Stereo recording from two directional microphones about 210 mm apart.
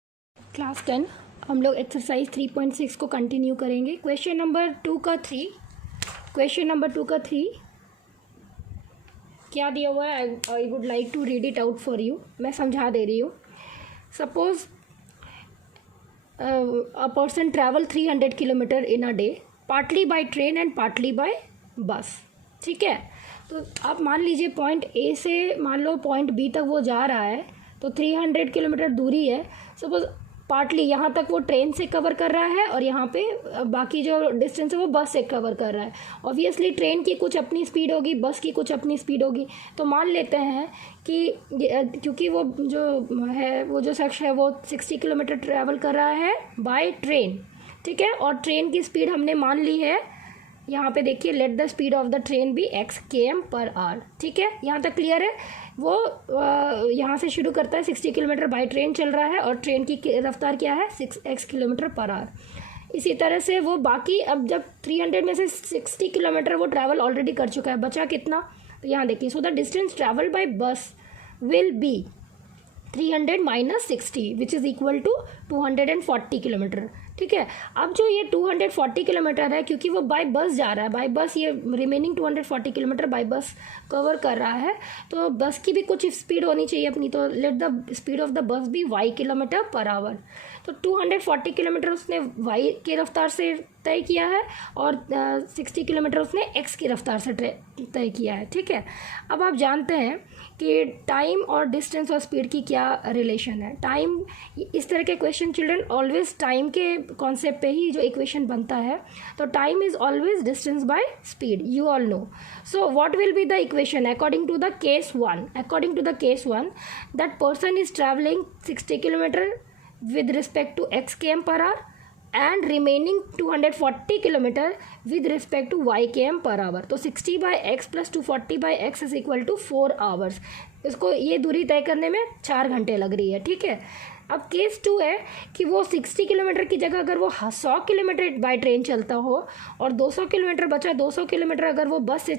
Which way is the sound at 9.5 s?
35° right (ahead or behind).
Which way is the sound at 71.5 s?
40° right (ahead or behind).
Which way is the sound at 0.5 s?
30° right (ahead or behind).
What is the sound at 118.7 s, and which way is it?
A woman's voice, 40° right (ahead or behind).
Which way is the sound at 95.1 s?
40° right (ahead or behind).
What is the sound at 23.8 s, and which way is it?
A woman's voice, 35° right (ahead or behind).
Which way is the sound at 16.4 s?
40° right (ahead or behind).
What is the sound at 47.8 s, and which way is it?
A woman's voice, 35° right (ahead or behind).